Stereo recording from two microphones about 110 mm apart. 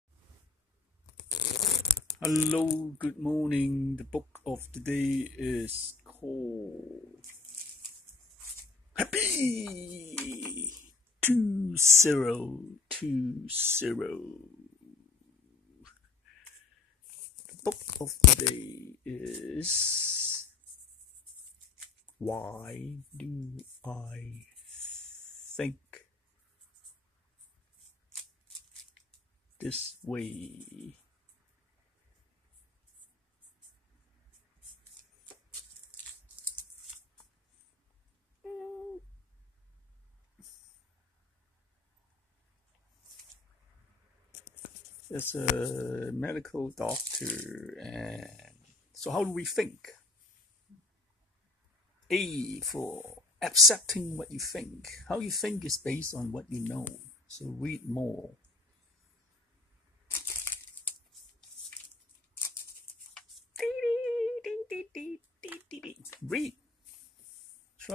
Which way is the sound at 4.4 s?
20° right (ahead or behind).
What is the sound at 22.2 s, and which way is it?
Speech, 20° left (ahead or behind).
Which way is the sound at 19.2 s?
5° left (ahead or behind).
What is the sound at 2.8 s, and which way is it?
Speech, 15° left (ahead or behind).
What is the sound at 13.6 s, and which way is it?
Speech, 20° right (ahead or behind).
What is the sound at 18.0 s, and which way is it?
Speech, 35° left (ahead or behind).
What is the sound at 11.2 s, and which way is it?
Speech, 20° right (ahead or behind).